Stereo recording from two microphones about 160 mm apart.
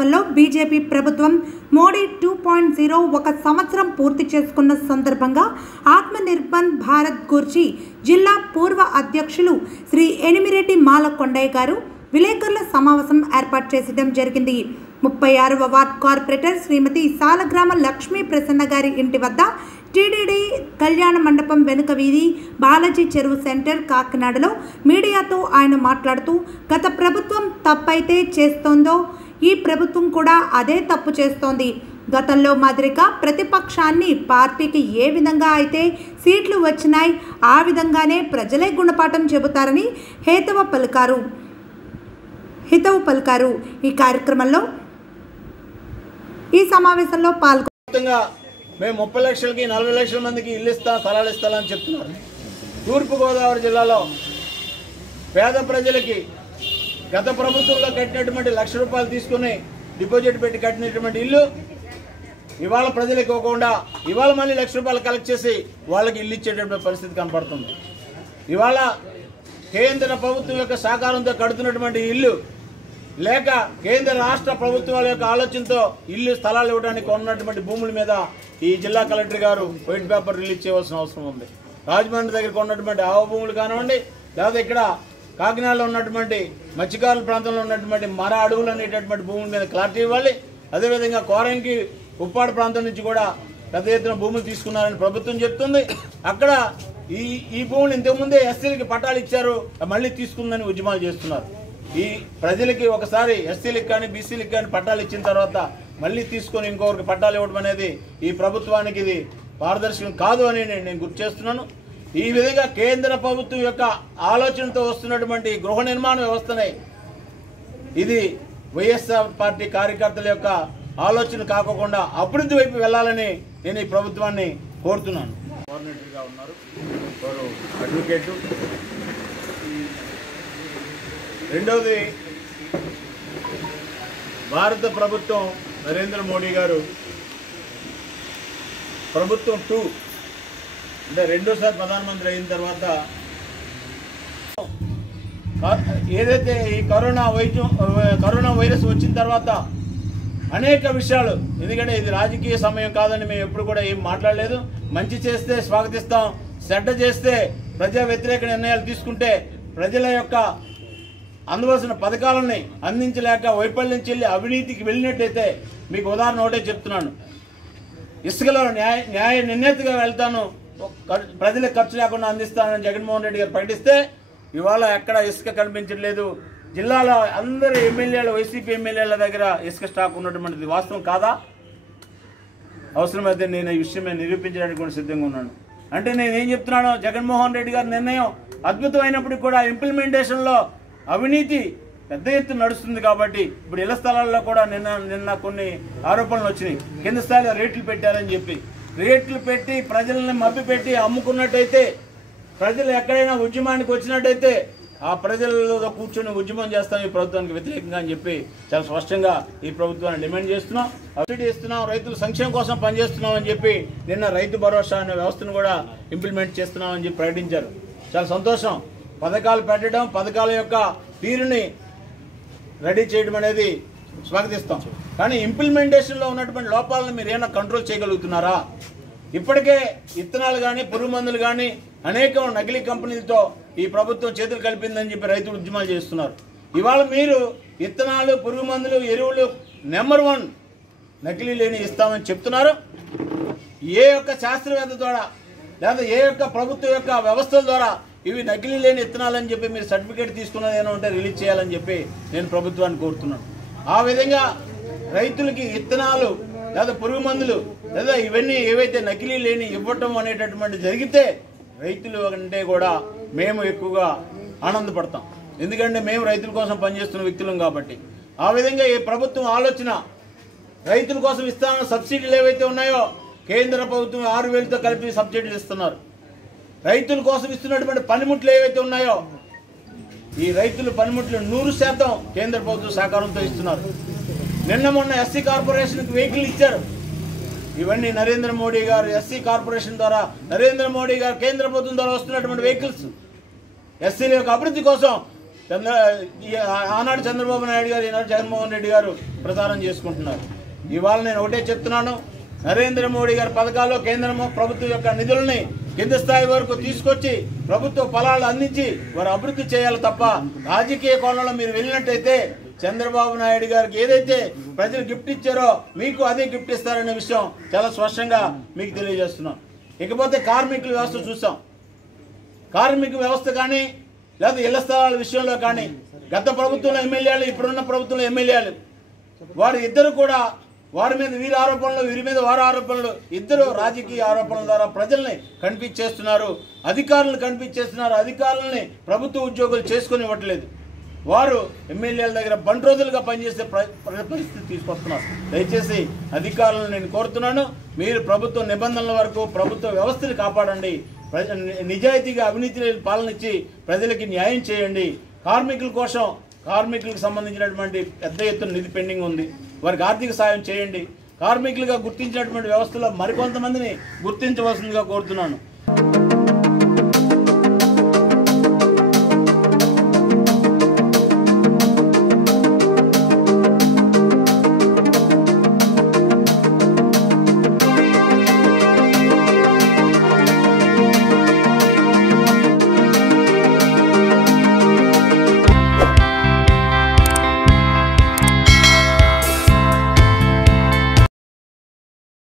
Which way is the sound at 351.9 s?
5° right (ahead or behind).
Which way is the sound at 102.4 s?
5° right (ahead or behind).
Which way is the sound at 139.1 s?
30° right (ahead or behind).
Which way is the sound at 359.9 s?
5° right (ahead or behind).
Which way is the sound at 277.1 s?
5° right (ahead or behind).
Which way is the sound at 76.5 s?
5° right (ahead or behind).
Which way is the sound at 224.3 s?
10° right (ahead or behind).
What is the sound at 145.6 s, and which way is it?
A man's voice, 5° right (ahead or behind).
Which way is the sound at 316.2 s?
5° right (ahead or behind).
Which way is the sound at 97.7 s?
5° right (ahead or behind).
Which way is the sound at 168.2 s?
10° right (ahead or behind).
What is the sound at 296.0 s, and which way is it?
A man's voice, 5° right (ahead or behind).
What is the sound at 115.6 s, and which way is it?
A man's voice, 5° right (ahead or behind).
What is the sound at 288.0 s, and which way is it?
A man's voice, 5° right (ahead or behind).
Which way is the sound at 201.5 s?
45° right (ahead or behind).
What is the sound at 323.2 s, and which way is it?
A man's voice, 10° right (ahead or behind).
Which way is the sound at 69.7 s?
5° right (ahead or behind).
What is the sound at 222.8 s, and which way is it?
A man's voice, 5° right (ahead or behind).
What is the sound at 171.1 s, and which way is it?
A man's voice, 5° right (ahead or behind).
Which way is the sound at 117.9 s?
5° right (ahead or behind).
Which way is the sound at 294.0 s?
5° right (ahead or behind).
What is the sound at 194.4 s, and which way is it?
A man's voice, centre (ahead or behind).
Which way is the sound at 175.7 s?
10° right (ahead or behind).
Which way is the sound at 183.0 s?
5° right (ahead or behind).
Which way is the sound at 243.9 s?
5° right (ahead or behind).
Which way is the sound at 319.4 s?
Centre (ahead or behind).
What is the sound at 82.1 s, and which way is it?
A man's voice, 5° right (ahead or behind).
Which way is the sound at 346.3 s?
5° right (ahead or behind).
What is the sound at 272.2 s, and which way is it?
Speech, 40° right (ahead or behind).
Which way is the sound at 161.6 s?
10° right (ahead or behind).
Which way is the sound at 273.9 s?
5° right (ahead or behind).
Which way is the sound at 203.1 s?
10° right (ahead or behind).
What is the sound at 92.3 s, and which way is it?
A man's voice, 5° right (ahead or behind).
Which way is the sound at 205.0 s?
10° right (ahead or behind).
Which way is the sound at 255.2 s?
5° right (ahead or behind).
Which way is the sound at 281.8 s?
5° right (ahead or behind).